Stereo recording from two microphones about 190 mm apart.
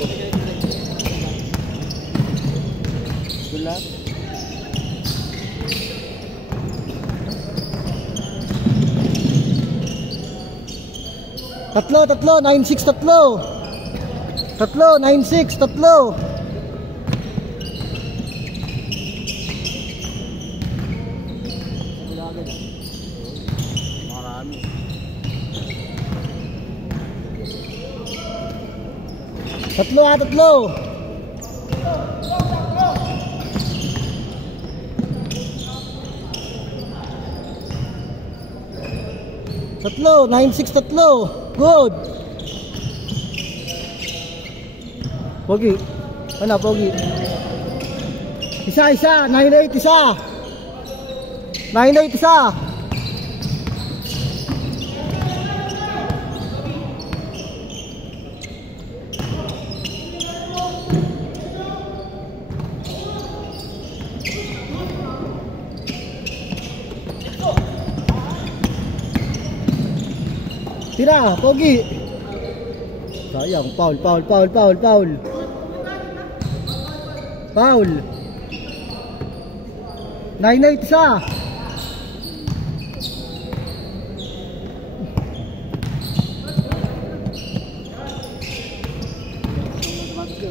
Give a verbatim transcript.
Good luck. Tatlo, tatlo, nine six, tatlo. Tatlo, nine six, tatlo. Marami. Tatlo ha, tatlo. Tatlo, nine six, tatlo. Good. Pogi. Ano, Pogi? Isa, isa. nine eight, isa. nine eight, isa. Tira, Pogi. Sayang, foul, foul, foul, foul, foul. Foul. nine eight isa.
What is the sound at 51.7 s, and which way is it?
A woman's voice, 5° left (ahead or behind).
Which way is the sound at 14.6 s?
15° right (ahead or behind).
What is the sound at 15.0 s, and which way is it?
A man's voice, 35° right (ahead or behind).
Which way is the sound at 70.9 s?
40° left (ahead or behind).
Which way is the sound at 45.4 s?
10° left (ahead or behind).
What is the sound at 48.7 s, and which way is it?
A man's voice, 50° left (ahead or behind).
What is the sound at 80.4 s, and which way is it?
A man's voice, 55° left (ahead or behind).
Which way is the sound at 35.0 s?
15° left (ahead or behind).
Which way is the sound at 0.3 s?
30° left (ahead or behind).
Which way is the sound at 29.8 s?
35° left (ahead or behind).